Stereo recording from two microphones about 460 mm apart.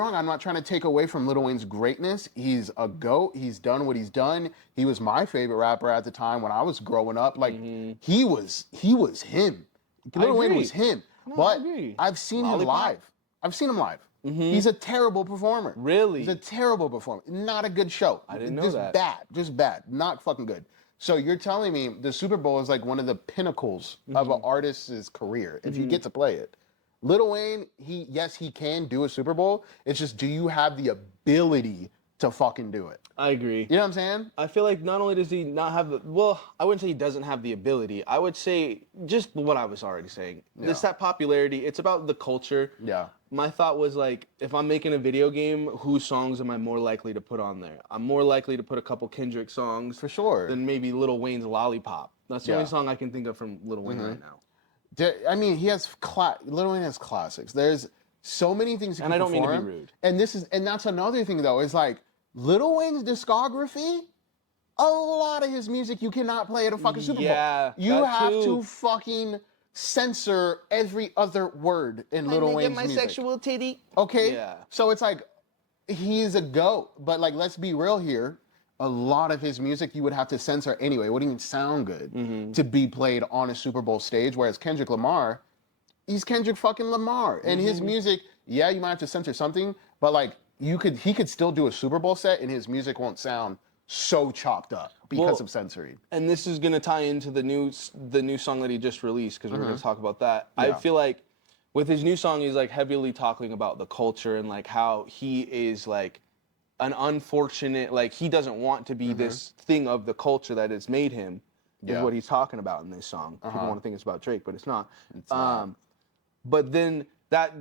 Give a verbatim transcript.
I'm not trying to take away from Lil Wayne's greatness. He's a GOAT. He's done what he's done. He was my favorite rapper at the time when I was growing up. Like, mm-hmm. he was he was him. Lil Wayne was him. No, but I've seen Lollipop. him live. I've seen him live. Mm-hmm. He's a terrible performer. Really? He's a terrible performer. Not a good show. I didn't know just that. Just bad. Just bad. Not fucking good. So you're telling me the Super Bowl is like one of the pinnacles mm-hmm. of an artist's career if mm-hmm. you get to play it. Lil Wayne, he yes, he can do a Super Bowl. It's just, do you have the ability to fucking do it? I agree. You know what I'm saying? I feel like not only does he not have the, well, I wouldn't say he doesn't have the ability. I would say just what I was already saying. Yeah. It's that popularity. It's about the culture. Yeah. My thought was like, if I'm making a video game, whose songs am I more likely to put on there? I'm more likely to put a couple Kendrick songs. For sure. Than maybe Lil Wayne's Lollipop. That's the yeah. only song I can think of from Lil Wayne mm-hmm. right now. I mean, he has, cla- Lil Wayne has classics. There's so many things he can perform. And I don't perform. mean to be rude. And this is, and that's another thing though, is like, Lil Wayne's discography, a lot of his music you cannot play at a fucking Super yeah, Bowl. You have too. to fucking censor every other word in Let Lil Wayne's my music. My sexual titty. Okay? Yeah. So it's like, he's a GOAT, but like, let's be real here. A lot of his music you would have to censor anyway. It wouldn't even sound good mm-hmm. to be played on a Super Bowl stage, whereas Kendrick Lamar, he's Kendrick fucking Lamar. And mm-hmm. his music, yeah, you might have to censor something, but like, you could, he could still do a Super Bowl set and his music won't sound so chopped up because well, of censoring. And this is going to tie into the new the new song that he just released, because we're mm-hmm. going to talk about that. Yeah. I feel like with his new song, he's like heavily talking about the culture and like how he is like an unfortunate, like he doesn't want to be mm-hmm. this thing of the culture that has made him, yeah. is what he's talking about in this song. Uh-huh. People want to think it's about Drake, but it's not. It's um, not. But then that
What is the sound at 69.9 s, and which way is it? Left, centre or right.
Speech, left.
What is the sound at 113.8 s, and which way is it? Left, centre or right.
Speech, right.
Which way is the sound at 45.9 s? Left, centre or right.
Right.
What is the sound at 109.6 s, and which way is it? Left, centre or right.
Speech, right.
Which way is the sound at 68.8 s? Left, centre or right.
Left.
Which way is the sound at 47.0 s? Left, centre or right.
Right.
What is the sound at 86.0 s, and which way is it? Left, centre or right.
Speech, left.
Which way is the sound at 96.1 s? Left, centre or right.
Right.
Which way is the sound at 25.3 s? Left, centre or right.
Left.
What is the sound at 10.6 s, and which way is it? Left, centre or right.
Speech, left.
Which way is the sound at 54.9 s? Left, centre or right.
Left.